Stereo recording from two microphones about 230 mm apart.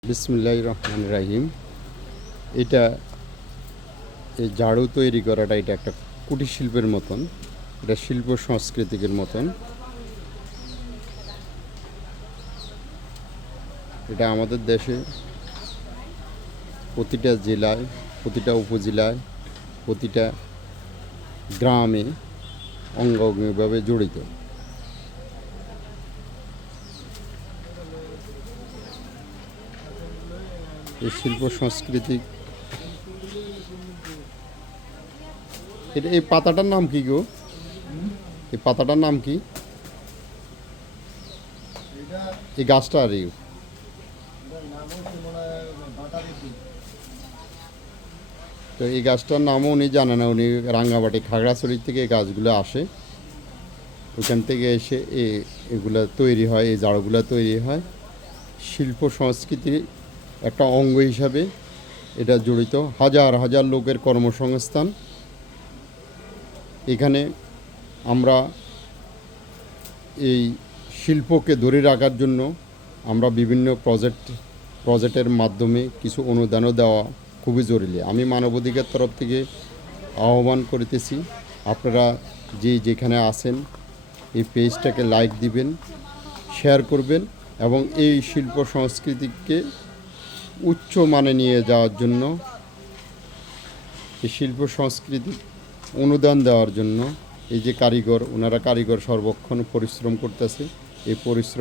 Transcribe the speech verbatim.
বিসমিল্লাহির রহমানির রহিম। এটা এই ঝাড়ু তৈরি করাটা এটা একটা কুটির শিল্পের মতন, এটা শিল্প সংস্কৃতিকের মতন। এটা আমাদের দেশে প্রতিটা জেলায়, প্রতিটা উপজেলায়, প্রতিটা গ্রামে অঙ্গাঙ্গিভাবে জড়িত। এই শিল্প সংস্কৃতিক এটা এই পাতাটার নাম কি গো? এই পাতাটার নাম কি? এই গাছটা আর তো এই গাছটার নামও উনি জানে না। উনি রাঙ্গামাটি খাগড়াছড়ি থেকে এই গাছগুলো আসে, ওইখান থেকে এসে এগুলা তৈরি হয়, এই ঝাড়ুগুলো তৈরি হয়। শিল্প সংস্কৃতির একটা অঙ্গ হিসাবে এটা জড়িত। হাজার হাজার লোকের কর্মসংস্থান এখানে। আমরা এই শিল্পকে ধরে রাখার জন্য আমরা বিভিন্ন প্রজেক্ট প্রজেক্টের মাধ্যমে কিছু অনুদানও দেওয়া খুবই জরুরি। আমি মানবাধিকার তরফ থেকে আহ্বান করিতেছি, আপনারা যে যেখানে আছেন এই পেজটাকে লাইক দিবেন, শেয়ার করবেন এবং এই শিল্প সংস্কৃতিকে উচ্চ মানে নিয়ে যাওয়ার জন্য, এই শিল্প সংস্কৃতি অনুদান দেওয়ার জন্য এই যে কারিগর, ওনারা কারিগর সর্বক্ষণ পরিশ্রম করতেছে। এই পরিশ্রম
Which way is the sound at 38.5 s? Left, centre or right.
Centre.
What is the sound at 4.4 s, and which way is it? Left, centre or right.
Speech, left.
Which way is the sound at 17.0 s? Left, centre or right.
Left.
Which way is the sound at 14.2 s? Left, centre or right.
Left.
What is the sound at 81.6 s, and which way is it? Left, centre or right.
Speech, left.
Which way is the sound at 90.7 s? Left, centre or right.
Left.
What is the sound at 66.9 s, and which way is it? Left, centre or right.
Speech, left.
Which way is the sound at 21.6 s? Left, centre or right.
Left.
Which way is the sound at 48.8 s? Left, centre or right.
Left.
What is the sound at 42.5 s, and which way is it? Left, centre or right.
Speech, left.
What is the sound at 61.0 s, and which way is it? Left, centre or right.
A man's voice, left.